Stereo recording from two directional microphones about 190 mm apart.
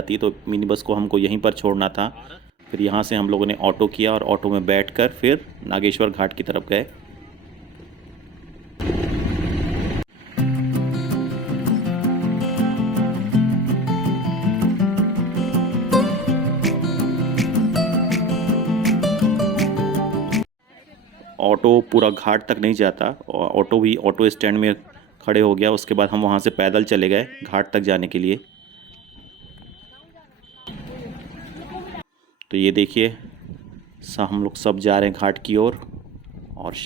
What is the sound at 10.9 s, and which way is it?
Music, centre (ahead or behind).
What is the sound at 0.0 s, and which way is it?
Speech, 25° right (ahead or behind).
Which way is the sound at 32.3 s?
35° right (ahead or behind).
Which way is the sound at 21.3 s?
40° right (ahead or behind).